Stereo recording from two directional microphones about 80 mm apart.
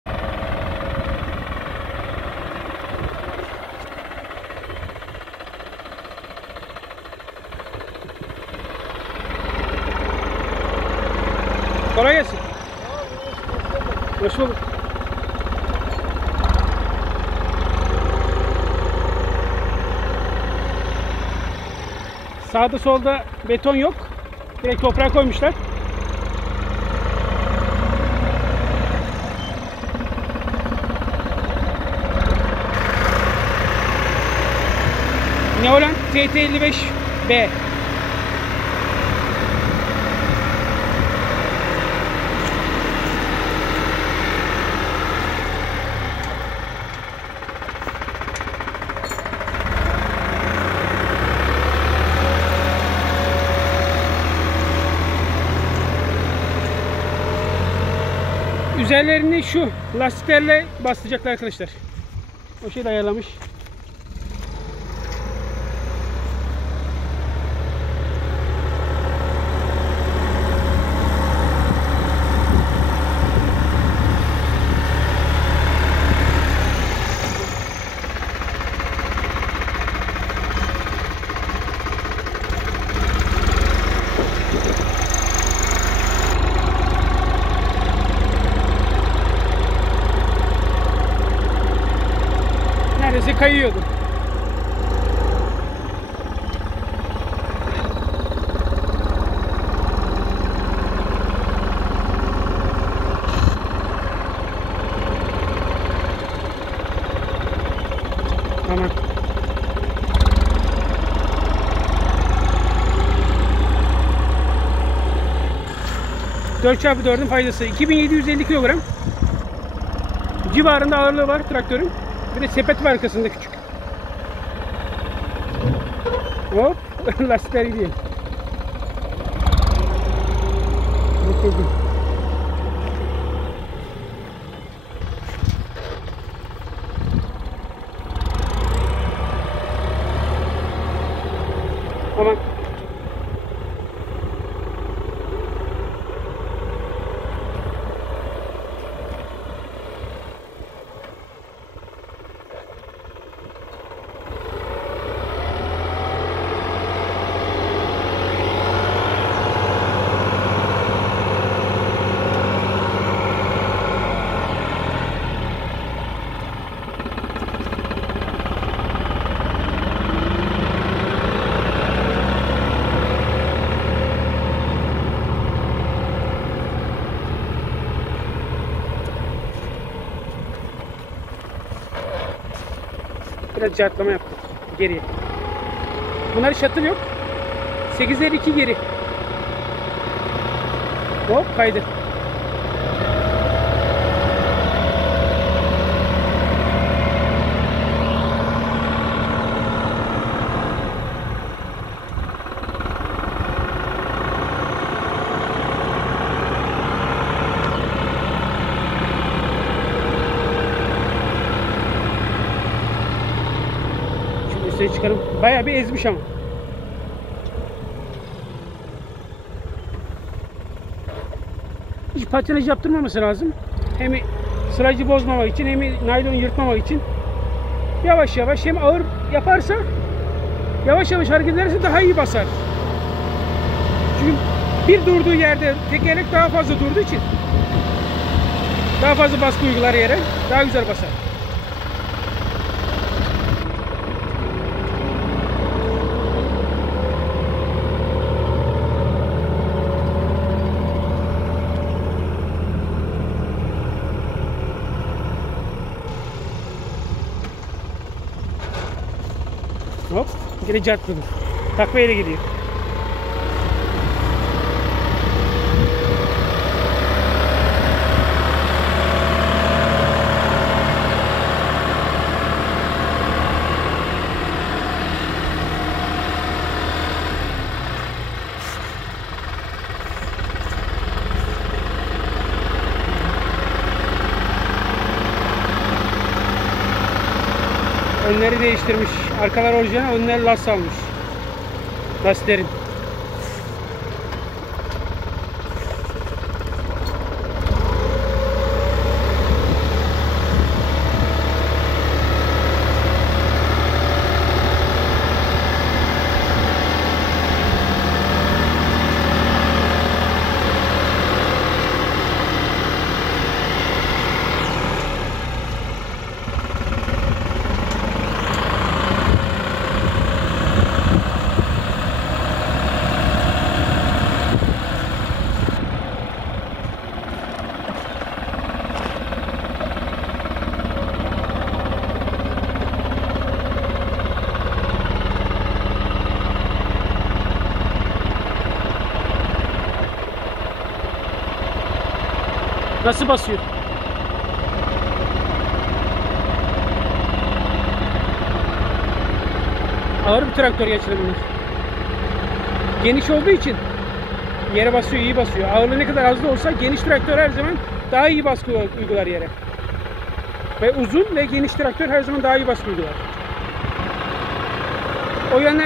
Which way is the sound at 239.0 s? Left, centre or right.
Right.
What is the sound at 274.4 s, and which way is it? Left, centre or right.
Vehicle, centre.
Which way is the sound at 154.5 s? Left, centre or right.
Left.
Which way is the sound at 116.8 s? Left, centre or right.
Centre.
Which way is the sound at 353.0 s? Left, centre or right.
Right.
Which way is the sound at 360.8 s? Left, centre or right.
Right.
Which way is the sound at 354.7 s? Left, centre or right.
Right.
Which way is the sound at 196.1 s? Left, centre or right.
Left.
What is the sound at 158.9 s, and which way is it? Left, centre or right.
Vehicle, left.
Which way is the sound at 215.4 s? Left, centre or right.
Right.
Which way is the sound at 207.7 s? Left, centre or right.
Centre.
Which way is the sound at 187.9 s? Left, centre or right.
Right.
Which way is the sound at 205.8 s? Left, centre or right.
Left.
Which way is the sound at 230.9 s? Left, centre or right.
Centre.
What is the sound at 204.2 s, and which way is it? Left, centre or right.
Vehicle, left.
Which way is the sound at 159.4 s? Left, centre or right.
Left.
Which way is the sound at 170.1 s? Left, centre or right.
Centre.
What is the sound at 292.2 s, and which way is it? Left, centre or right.
Speech, centre.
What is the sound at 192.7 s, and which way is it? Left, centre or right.
Vehicle, left.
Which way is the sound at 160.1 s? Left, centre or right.
Left.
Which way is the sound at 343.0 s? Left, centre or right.
Right.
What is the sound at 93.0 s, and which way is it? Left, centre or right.
Speech, centre.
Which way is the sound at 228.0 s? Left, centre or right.
Centre.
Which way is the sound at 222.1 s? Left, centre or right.
Right.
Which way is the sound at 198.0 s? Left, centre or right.
Left.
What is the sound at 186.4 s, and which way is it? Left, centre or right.
Speech, right.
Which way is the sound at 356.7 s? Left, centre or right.
Right.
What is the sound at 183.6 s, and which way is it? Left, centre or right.
Speech, right.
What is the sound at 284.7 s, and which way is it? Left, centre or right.
Vehicle, centre.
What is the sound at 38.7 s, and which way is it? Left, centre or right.
Vehicle, centre.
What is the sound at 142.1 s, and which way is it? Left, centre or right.
Vehicle, centre.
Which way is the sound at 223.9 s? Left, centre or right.
Centre.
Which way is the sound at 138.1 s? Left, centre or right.
Centre.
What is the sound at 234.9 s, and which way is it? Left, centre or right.
Speech, right.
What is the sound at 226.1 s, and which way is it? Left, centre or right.
Speech, right.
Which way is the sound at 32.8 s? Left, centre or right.
Centre.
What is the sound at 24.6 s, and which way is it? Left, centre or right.
Speech, right.